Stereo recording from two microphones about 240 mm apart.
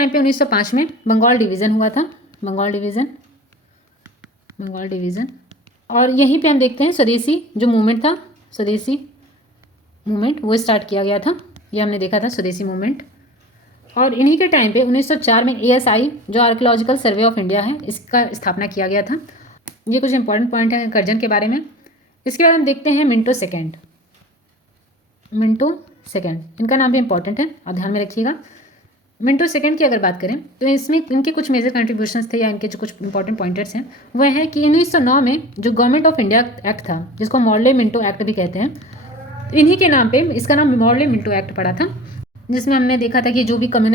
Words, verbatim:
पे उन्नीस सौ पाँच में बंगाल डिवीज़न हुआ था, बंगाल डिवीज़न बंगाल डिवीज़न और यहीं पे हम देखते हैं स्वदेशी जो मूवमेंट था, स्वदेशी मूवमेंट वो स्टार्ट किया गया था, ये हमने देखा था स्वदेशी मूवमेंट। और इन्हीं के टाइम पे उन्नीस सौ चार में ए एस आई जो आर्कियोलॉजिकल सर्वे ऑफ इंडिया है इसका स्थापना किया गया था। ये कुछ इंपॉर्टेंट पॉइंट है करजन के बारे में। इसके बाद हम देखते हैं मिंटो सेकेंड, मिंटो सेकेंड इनका नाम भी इंपॉर्टेंट है, आप ध्यान में रखिएगा। मिंटो सेकेंड की अगर बात करें तो इसमें इनके कुछ मेजर कंट्रीब्यूशंस थे या इनके जो कुछ इंपॉर्टेंट पॉइंटर्स हैं वह है कि उन्नीस सौ नौ में जो गवर्नमेंट ऑफ इंडिया एक्ट था जिसको मॉर्ले मिंटो एक्ट भी कहते हैं, इन्हीं के नाम पे इसका नाम मॉर्ले मिंटो एक्ट पड़ा था, जिसमें हमने देखा था कि जो भी कम्युनल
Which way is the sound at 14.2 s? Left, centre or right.
Left.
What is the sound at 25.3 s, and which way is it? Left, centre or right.
A woman's voice, left.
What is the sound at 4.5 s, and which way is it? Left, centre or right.
A woman's voice, left.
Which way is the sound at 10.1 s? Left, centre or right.
Left.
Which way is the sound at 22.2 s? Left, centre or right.
Left.